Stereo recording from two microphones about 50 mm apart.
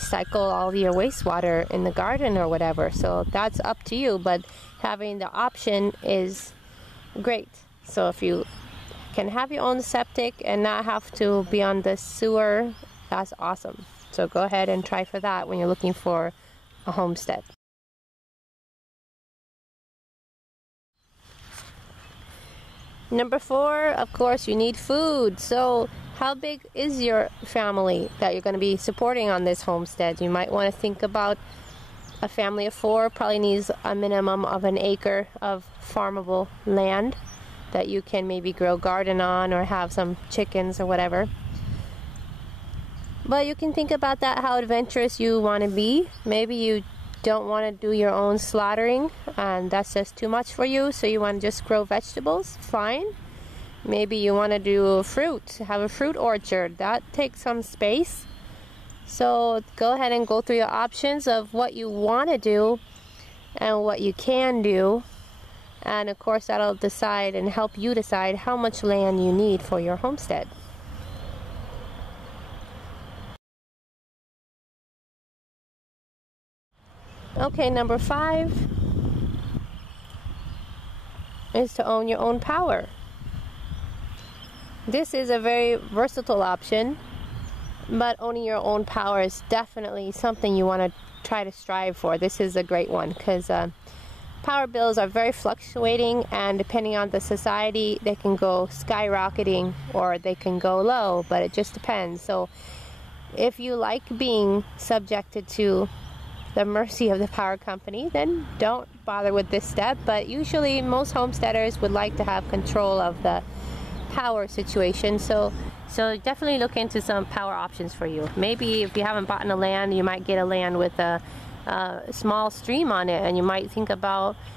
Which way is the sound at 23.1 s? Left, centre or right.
Centre.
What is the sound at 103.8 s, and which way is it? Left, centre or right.
Speech, left.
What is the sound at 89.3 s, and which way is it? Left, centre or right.
Speech, centre.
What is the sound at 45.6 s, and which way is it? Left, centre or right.
Speech, centre.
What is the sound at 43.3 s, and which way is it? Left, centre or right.
Speech, centre.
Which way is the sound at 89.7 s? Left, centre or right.
Left.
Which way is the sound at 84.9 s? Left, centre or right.
Centre.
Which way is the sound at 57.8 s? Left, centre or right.
Left.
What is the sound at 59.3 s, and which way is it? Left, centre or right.
Speech, centre.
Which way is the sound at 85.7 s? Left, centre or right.
Centre.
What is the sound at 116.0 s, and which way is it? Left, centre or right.
Speech, left.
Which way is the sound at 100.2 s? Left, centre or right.
Centre.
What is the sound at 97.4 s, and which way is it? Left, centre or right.
Speech, left.